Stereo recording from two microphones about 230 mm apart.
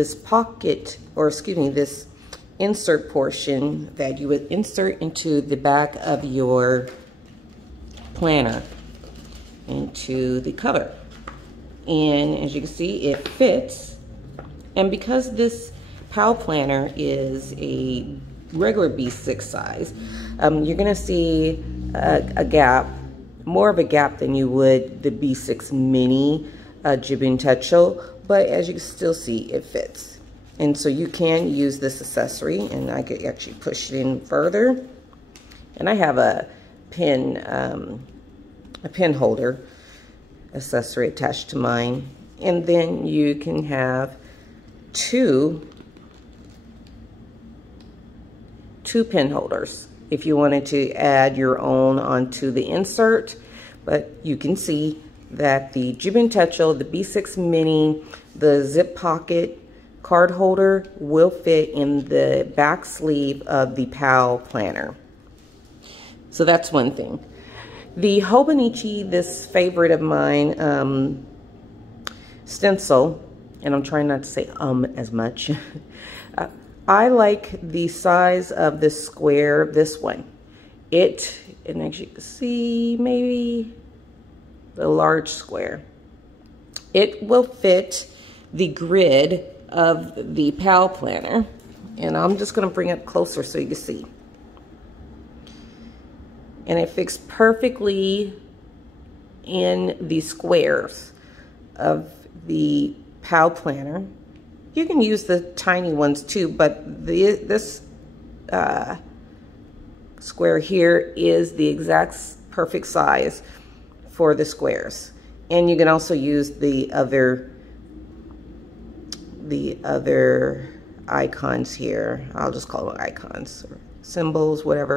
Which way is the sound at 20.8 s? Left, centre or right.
Centre.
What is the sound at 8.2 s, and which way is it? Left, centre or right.
Speech, right.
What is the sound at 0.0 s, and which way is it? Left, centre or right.
Speech, centre.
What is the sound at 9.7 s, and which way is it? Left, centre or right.
Speech, right.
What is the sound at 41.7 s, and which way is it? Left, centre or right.
Speech, centre.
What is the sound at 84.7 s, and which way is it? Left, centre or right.
Speech, centre.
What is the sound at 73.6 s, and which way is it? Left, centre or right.
Speech, centre.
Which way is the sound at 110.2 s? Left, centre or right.
Centre.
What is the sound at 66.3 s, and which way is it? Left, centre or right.
Speech, right.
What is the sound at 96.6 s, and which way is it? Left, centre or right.
Speech, centre.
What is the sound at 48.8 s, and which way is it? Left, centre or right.
Speech, centre.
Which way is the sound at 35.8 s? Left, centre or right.
Centre.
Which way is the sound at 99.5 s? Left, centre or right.
Centre.